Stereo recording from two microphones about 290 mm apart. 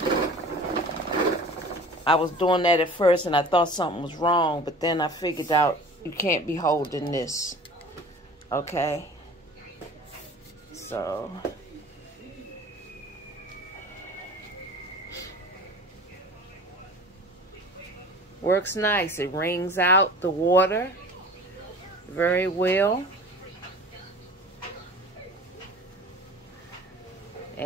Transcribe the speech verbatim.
I was doing that at first and I thought something was wrong, but then I figured out you can't be holding this. Okay? So... works nice. It wrings out the water very well.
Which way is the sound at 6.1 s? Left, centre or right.
Left.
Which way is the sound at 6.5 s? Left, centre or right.
Centre.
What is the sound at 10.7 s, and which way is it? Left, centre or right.
Music, centre.